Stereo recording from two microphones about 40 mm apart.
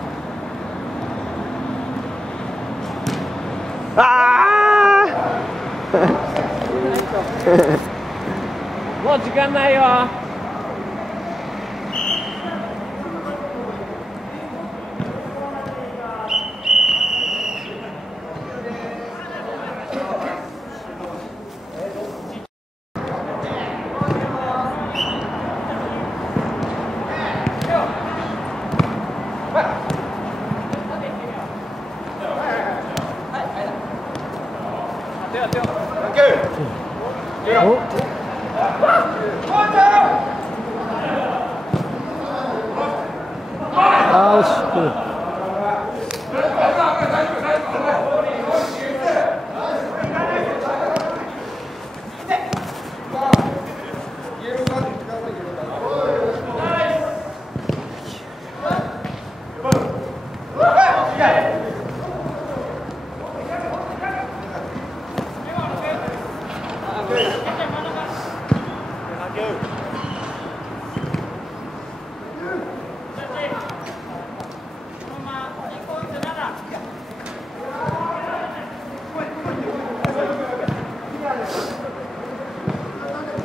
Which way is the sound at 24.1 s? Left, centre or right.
Centre.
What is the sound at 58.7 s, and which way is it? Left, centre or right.
Basketball bounce, centre.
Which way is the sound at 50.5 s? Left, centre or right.
Centre.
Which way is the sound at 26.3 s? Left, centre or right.
Centre.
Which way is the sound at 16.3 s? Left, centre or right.
Centre.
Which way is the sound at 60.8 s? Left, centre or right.
Centre.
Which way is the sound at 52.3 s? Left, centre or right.
Right.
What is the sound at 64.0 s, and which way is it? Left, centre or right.
Bow-wow, centre.